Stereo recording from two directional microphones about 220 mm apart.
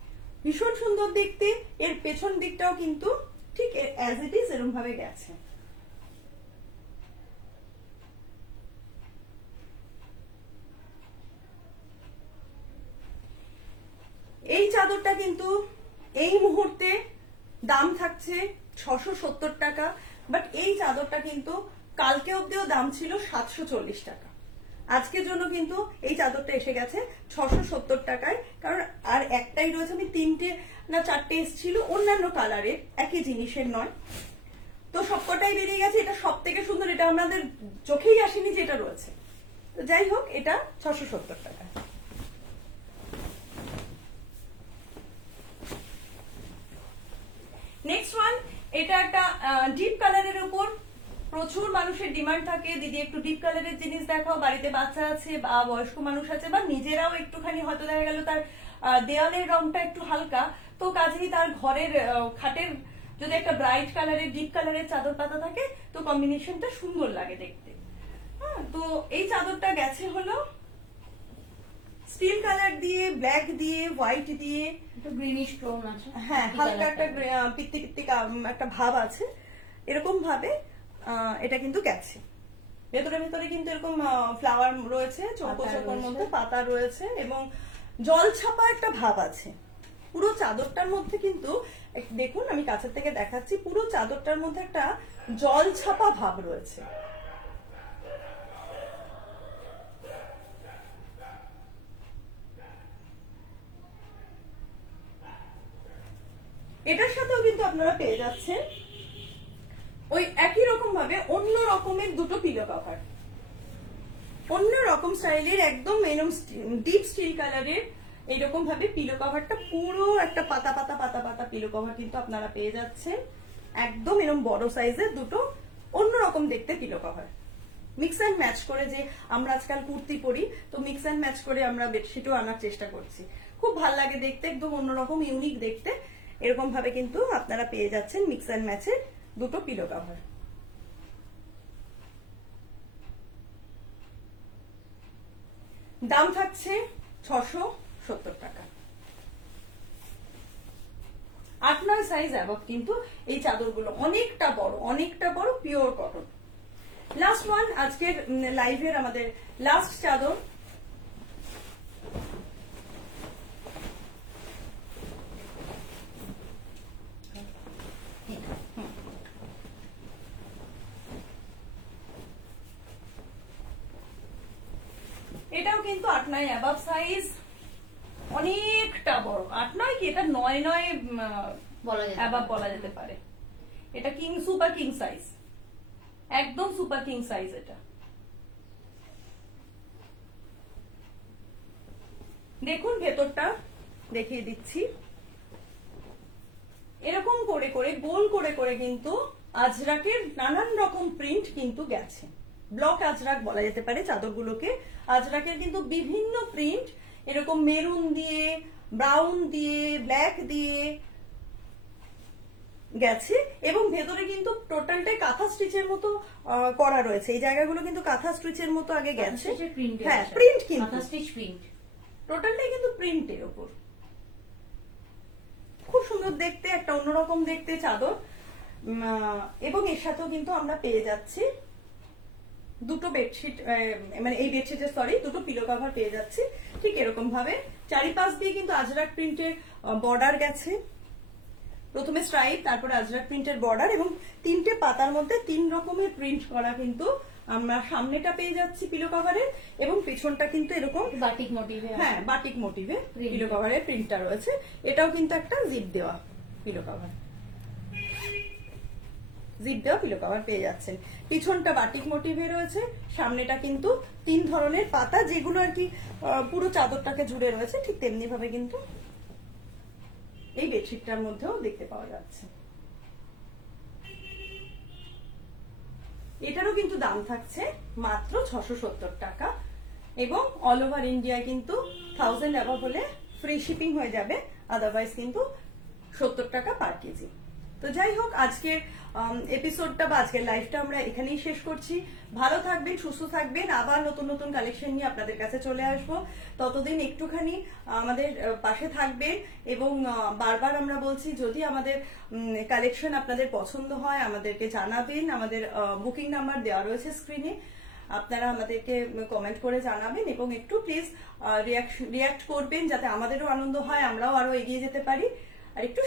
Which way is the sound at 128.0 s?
15° right (ahead or behind).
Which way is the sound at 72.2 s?
10° right (ahead or behind).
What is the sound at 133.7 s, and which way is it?
A woman's voice, 15° right (ahead or behind).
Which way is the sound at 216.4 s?
15° right (ahead or behind).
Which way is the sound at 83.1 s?
15° right (ahead or behind).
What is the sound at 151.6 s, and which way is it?
A woman's voice, 15° right (ahead or behind).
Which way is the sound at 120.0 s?
10° right (ahead or behind).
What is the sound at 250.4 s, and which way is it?
A woman's voice, 10° right (ahead or behind).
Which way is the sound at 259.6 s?
15° right (ahead or behind).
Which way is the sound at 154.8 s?
15° right (ahead or behind).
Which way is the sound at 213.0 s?
10° right (ahead or behind).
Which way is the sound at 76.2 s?
15° right (ahead or behind).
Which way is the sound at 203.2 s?
15° right (ahead or behind).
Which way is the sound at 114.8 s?
15° right (ahead or behind).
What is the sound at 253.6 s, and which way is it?
A woman's voice, 20° right (ahead or behind).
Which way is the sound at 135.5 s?
15° right (ahead or behind).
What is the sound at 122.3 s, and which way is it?
A woman's voice, 15° right (ahead or behind).